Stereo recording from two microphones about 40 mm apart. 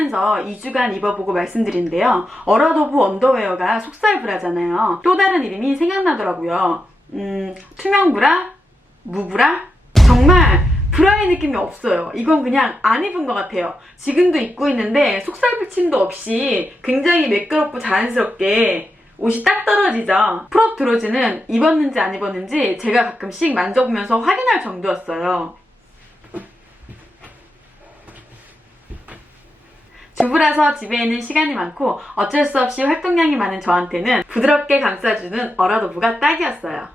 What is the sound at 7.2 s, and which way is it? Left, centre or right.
Speech, centre.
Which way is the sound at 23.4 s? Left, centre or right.
Right.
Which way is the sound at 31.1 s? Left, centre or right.
Right.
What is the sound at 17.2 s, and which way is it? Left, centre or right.
Speech, right.